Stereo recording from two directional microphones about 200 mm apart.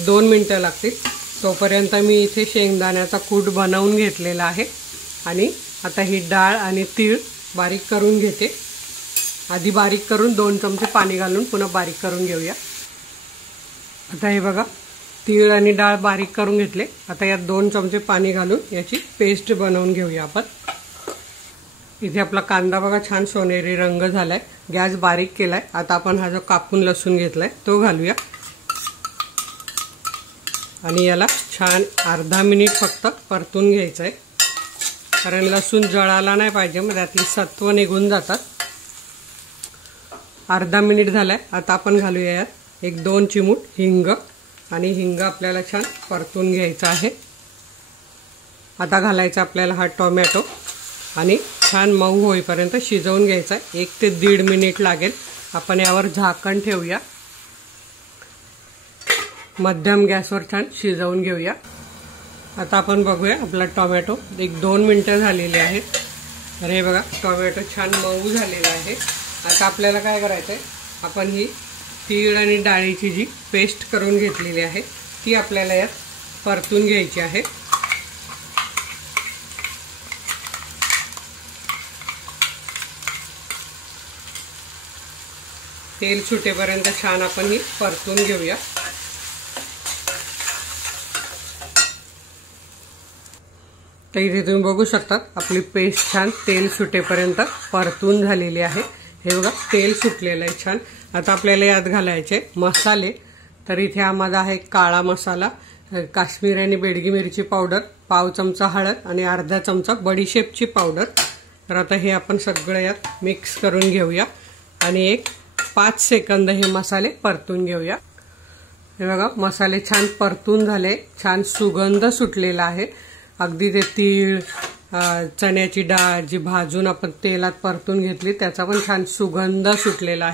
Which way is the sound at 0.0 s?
30° right (ahead or behind).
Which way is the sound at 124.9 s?
30° right (ahead or behind).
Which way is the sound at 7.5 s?
25° right (ahead or behind).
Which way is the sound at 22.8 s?
30° right (ahead or behind).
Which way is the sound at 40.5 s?
15° right (ahead or behind).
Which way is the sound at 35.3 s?
40° right (ahead or behind).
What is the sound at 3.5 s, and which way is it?
Speech, 5° right (ahead or behind).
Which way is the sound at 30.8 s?
35° right (ahead or behind).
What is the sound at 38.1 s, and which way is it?
Stir, 20° right (ahead or behind).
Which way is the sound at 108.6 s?
20° right (ahead or behind).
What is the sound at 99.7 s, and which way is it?
Speech, 40° right (ahead or behind).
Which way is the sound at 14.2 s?
10° right (ahead or behind).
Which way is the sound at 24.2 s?
20° right (ahead or behind).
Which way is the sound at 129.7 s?
35° right (ahead or behind).